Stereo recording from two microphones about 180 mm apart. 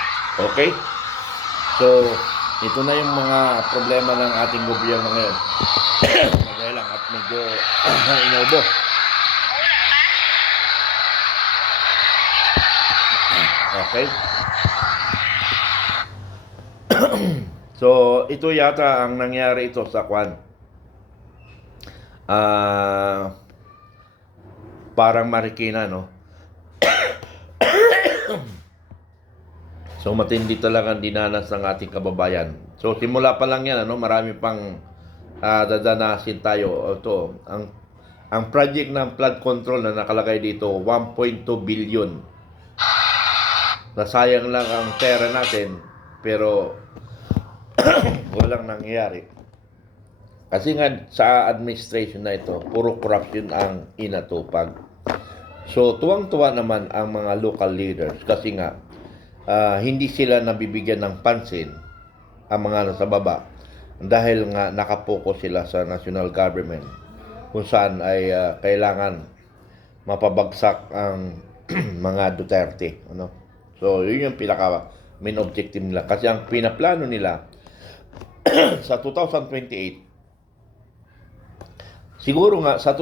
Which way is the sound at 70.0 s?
50° left (ahead or behind).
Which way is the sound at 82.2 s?
25° right (ahead or behind).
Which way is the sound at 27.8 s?
20° right (ahead or behind).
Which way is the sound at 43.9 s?
20° right (ahead or behind).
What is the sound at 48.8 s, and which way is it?
Speech, 45° left (ahead or behind).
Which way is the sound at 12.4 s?
25° left (ahead or behind).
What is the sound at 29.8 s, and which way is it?
A man's voice, 20° right (ahead or behind).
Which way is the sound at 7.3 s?
30° left (ahead or behind).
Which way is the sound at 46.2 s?
20° right (ahead or behind).